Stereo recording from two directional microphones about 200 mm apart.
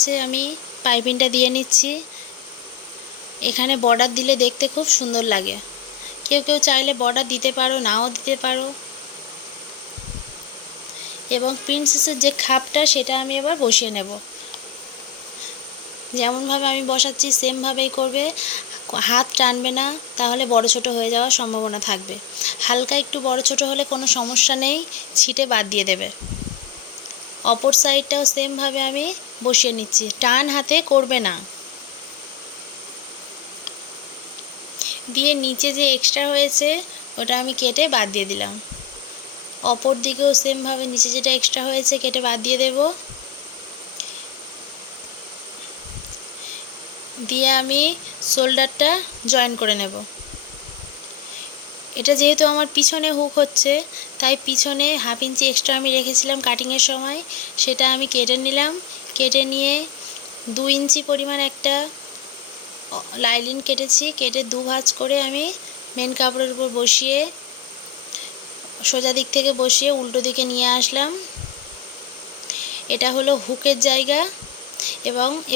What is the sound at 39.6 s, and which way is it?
Speech, 35° left (ahead or behind).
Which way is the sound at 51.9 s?
40° left (ahead or behind).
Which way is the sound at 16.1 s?
30° left (ahead or behind).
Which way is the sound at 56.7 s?
40° left (ahead or behind).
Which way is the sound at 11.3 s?
35° left (ahead or behind).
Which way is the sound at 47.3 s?
40° left (ahead or behind).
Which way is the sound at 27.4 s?
35° left (ahead or behind).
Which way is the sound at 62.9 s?
40° left (ahead or behind).